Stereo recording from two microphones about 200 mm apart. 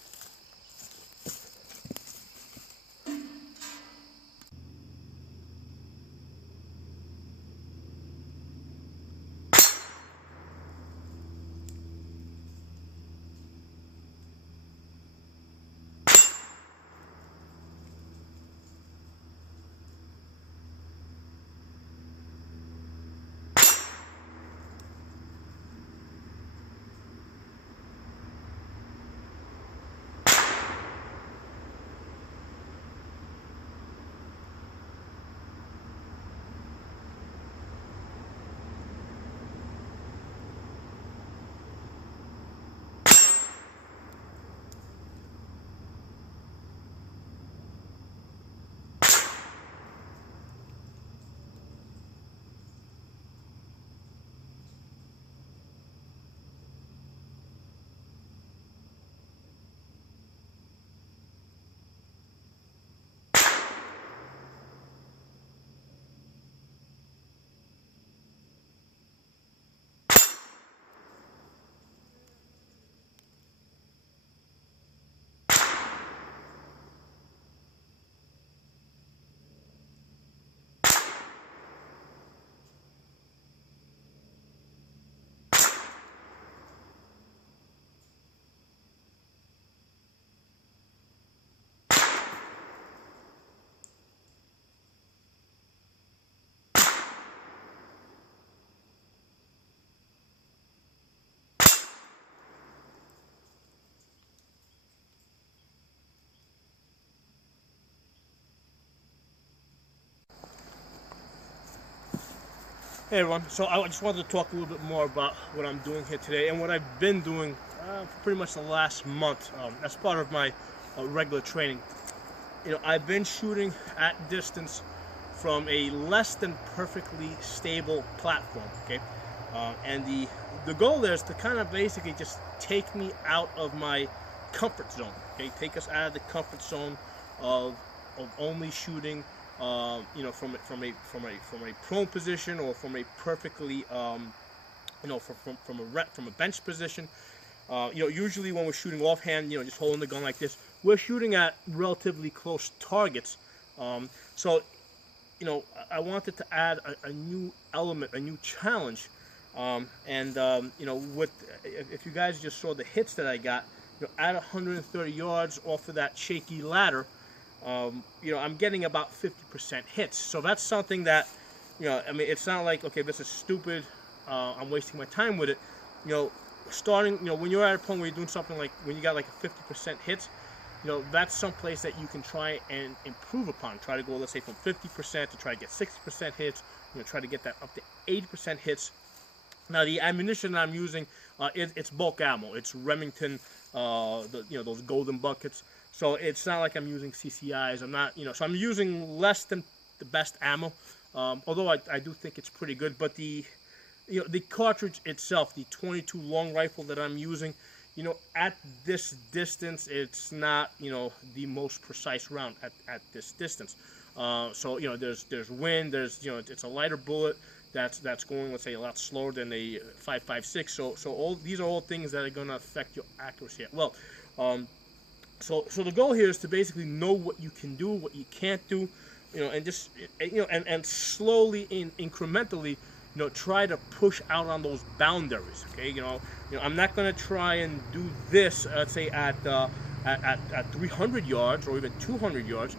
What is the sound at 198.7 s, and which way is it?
Speech, centre (ahead or behind).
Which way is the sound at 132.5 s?
Centre (ahead or behind).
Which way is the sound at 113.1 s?
5° left (ahead or behind).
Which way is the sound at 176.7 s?
Centre (ahead or behind).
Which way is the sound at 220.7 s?
Centre (ahead or behind).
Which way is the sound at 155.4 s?
5° left (ahead or behind).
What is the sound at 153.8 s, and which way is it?
Cricket, centre (ahead or behind).